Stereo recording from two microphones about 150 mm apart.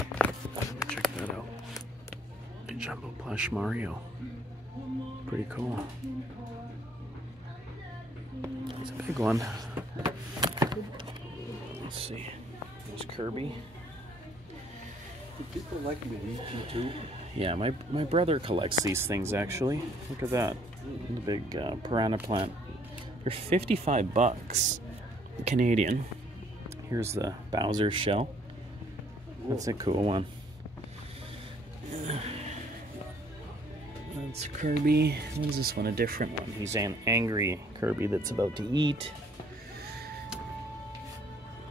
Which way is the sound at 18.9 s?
20° right (ahead or behind).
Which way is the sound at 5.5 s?
15° right (ahead or behind).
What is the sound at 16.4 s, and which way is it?
Speech, 35° right (ahead or behind).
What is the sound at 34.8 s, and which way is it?
Speech, 90° right.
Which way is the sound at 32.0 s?
40° right (ahead or behind).